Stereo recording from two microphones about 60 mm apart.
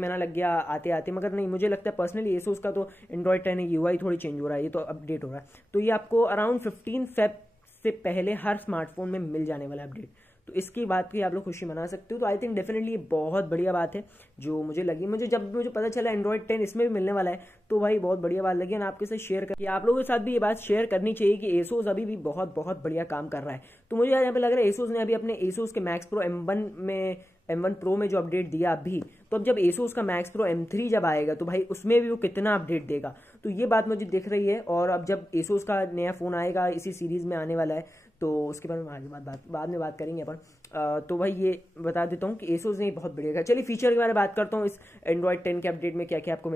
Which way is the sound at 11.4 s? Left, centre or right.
Left.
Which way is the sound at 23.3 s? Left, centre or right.
Left.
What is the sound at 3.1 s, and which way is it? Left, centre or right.
Speech, left.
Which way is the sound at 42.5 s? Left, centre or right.
Left.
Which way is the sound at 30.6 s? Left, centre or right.
Left.